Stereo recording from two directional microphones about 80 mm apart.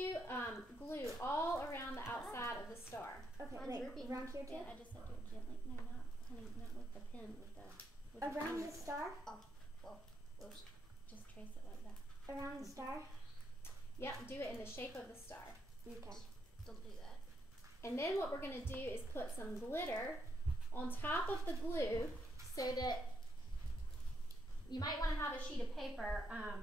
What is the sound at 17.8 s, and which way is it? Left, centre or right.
A woman's voice, left.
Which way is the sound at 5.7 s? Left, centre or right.
Left.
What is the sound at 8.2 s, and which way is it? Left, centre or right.
A woman's voice, right.